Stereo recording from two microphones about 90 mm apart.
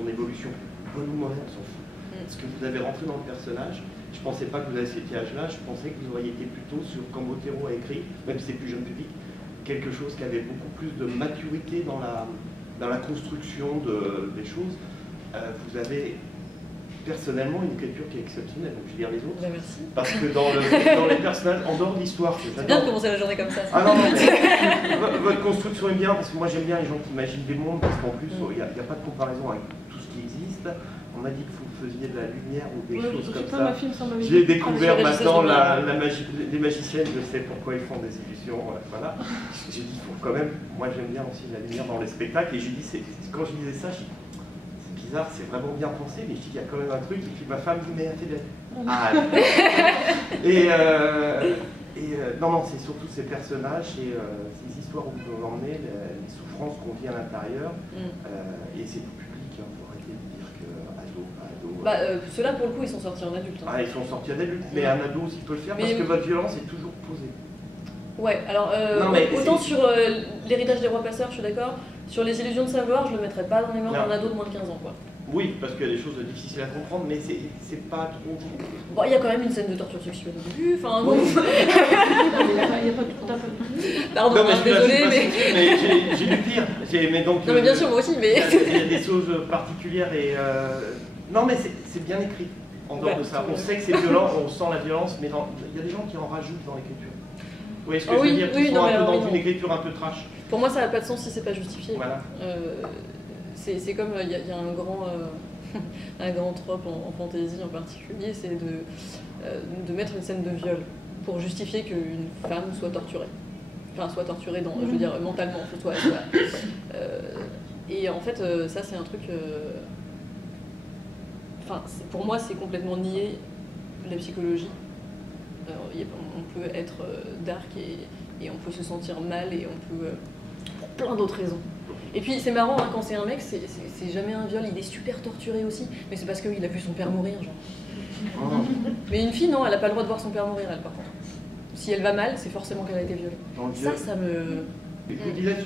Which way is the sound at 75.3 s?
10° right (ahead or behind).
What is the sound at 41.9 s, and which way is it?
Speech, 15° right (ahead or behind).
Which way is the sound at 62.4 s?
Centre (ahead or behind).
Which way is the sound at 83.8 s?
Centre (ahead or behind).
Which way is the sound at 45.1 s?
15° right (ahead or behind).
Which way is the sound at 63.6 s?
10° right (ahead or behind).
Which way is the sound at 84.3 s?
5° right (ahead or behind).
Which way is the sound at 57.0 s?
15° right (ahead or behind).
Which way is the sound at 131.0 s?
Centre (ahead or behind).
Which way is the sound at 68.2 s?
Centre (ahead or behind).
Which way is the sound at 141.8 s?
Centre (ahead or behind).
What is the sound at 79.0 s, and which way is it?
Speech, centre (ahead or behind).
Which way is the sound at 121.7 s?
Centre (ahead or behind).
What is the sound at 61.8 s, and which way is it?
A man's voice, centre (ahead or behind).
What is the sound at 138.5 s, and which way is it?
A woman's voice, centre (ahead or behind).